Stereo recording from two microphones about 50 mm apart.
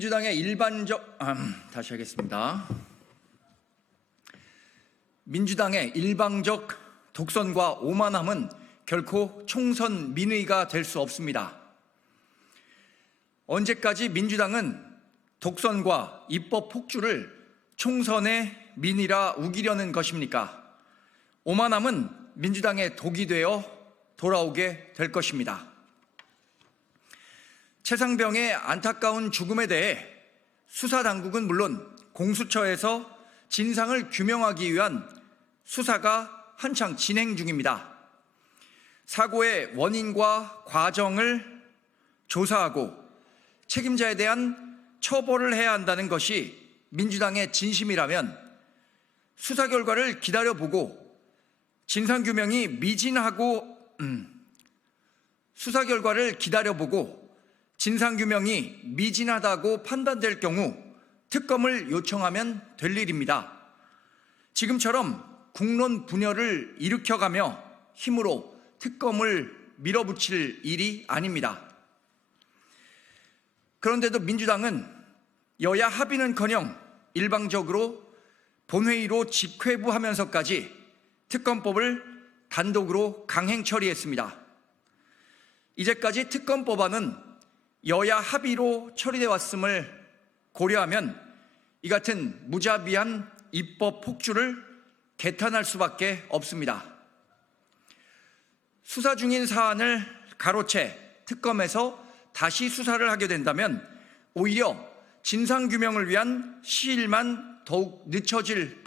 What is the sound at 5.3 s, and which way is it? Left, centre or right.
A man's voice, centre.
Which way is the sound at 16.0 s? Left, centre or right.
Centre.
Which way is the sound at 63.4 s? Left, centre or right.
Centre.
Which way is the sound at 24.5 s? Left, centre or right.
Centre.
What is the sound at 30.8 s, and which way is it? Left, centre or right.
A man's voice, left.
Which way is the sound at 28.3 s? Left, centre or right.
Left.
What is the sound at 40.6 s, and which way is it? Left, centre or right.
Music, left.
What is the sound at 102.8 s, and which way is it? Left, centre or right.
A man's voice, left.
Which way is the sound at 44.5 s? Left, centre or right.
Left.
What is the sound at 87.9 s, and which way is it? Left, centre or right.
A man's voice, centre.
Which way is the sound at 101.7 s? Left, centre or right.
Centre.